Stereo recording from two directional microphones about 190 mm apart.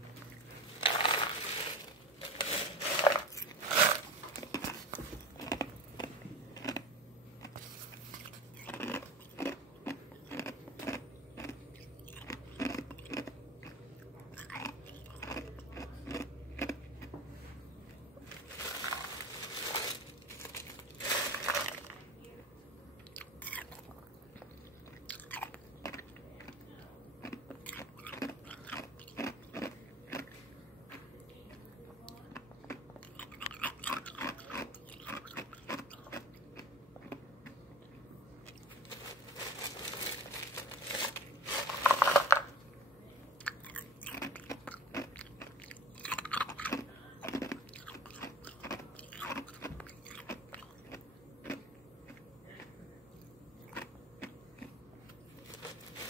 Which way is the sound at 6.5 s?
20° left (ahead or behind).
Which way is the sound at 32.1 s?
15° left (ahead or behind).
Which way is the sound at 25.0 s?
10° left (ahead or behind).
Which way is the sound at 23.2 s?
10° left (ahead or behind).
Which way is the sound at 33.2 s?
10° left (ahead or behind).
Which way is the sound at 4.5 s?
20° left (ahead or behind).